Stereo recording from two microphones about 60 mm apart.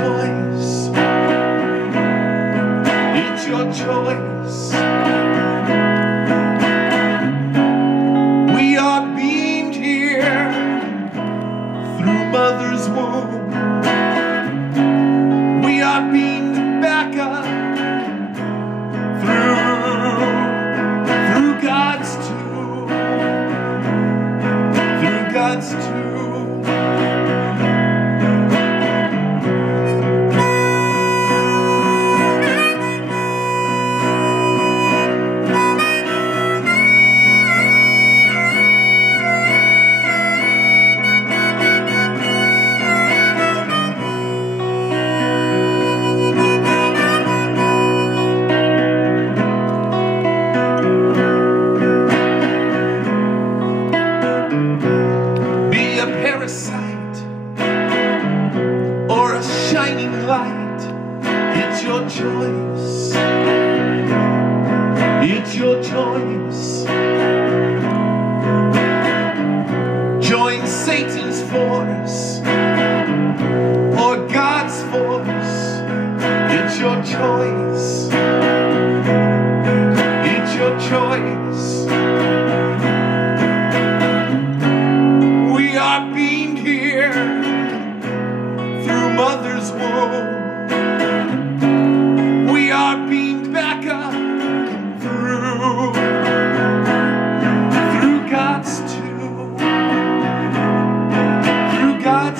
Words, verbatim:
voice. It's your choice. We are beamed here through mother's womb. We are beamed back up through, through God's tomb, through God's tomb. Or a shining light, it's your choice. It's your choice. Join Satan's force or God's force, it's your choice. It's your choice. We are beamed here through mother's womb. We are beamed back up through, through God's tomb, through God's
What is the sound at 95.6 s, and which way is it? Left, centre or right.
Music, centre.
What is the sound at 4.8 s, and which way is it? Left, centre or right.
Music, left.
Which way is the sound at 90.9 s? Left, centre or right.
Centre.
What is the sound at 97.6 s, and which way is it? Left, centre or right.
Music, centre.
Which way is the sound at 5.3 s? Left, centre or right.
Centre.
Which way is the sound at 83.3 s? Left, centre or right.
Centre.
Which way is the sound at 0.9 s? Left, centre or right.
Centre.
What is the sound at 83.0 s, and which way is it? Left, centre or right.
Music, left.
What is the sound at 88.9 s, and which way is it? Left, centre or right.
Music, centre.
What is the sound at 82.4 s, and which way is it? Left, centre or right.
Music, centre.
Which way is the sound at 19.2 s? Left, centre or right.
Centre.